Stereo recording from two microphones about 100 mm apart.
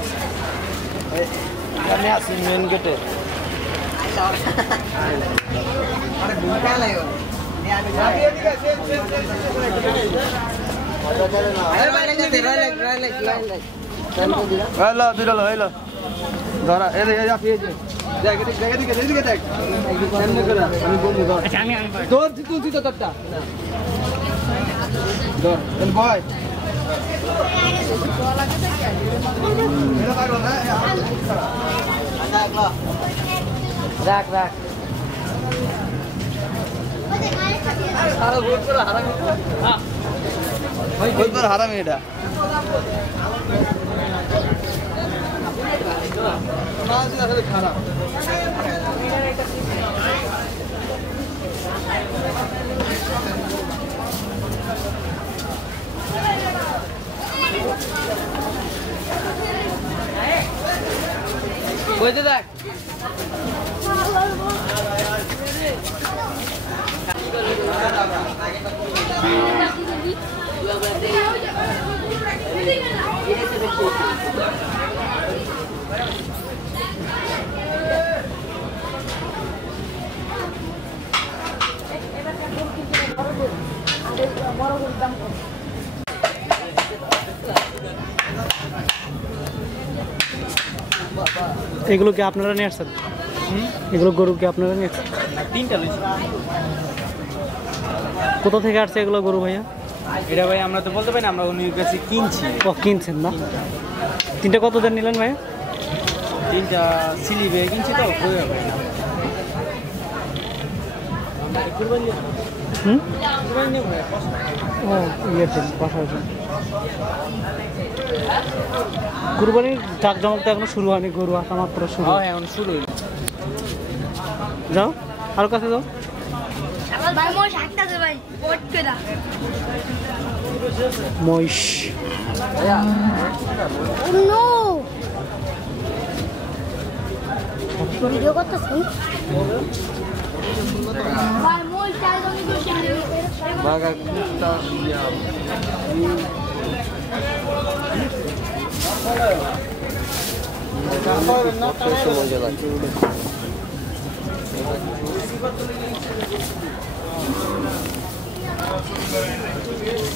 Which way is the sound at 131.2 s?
10° right (ahead or behind).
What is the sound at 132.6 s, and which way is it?
Speech, 40° left (ahead or behind).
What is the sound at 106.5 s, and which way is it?
Speech, 30° left (ahead or behind).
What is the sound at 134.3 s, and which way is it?
Speech, 30° left (ahead or behind).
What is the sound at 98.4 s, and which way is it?
Speech, 10° right (ahead or behind).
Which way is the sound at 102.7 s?
Centre (ahead or behind).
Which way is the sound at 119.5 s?
10° right (ahead or behind).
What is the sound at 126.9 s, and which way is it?
Speech, 25° right (ahead or behind).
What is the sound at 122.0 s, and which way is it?
Speech, 40° left (ahead or behind).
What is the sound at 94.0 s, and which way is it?
Speech, centre (ahead or behind).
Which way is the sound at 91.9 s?
Centre (ahead or behind).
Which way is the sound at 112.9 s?
15° left (ahead or behind).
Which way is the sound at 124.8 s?
10° right (ahead or behind).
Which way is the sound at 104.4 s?
5° left (ahead or behind).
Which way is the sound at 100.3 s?
20° left (ahead or behind).